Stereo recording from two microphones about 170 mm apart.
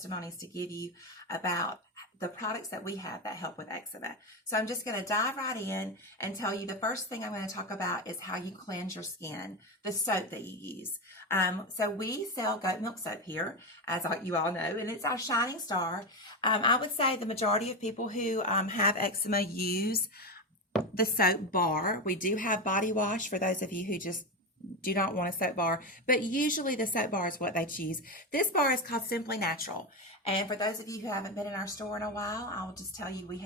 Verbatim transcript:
testimonies to give you about the products that we have that help with eczema. So I'm just going to dive right in and tell you the first thing I'm going to talk about is how you cleanse your skin, the soap that you use. Um, so we sell goat milk soap here, as you all know, and it's our shining star. Um, I would say the majority of people who um, have eczema use the soap bar. We do have body wash for those of you who just do not want a soap bar, but usually the soap bar is what they choose. This bar is called Simply Natural. And for those of you who haven't been in our store in a while, I'll just tell you we have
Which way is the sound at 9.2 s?
15° left (ahead or behind).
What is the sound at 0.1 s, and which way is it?
Speech, 20° left (ahead or behind).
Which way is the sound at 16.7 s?
30° left (ahead or behind).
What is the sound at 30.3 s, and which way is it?
A woman's voice, 25° left (ahead or behind).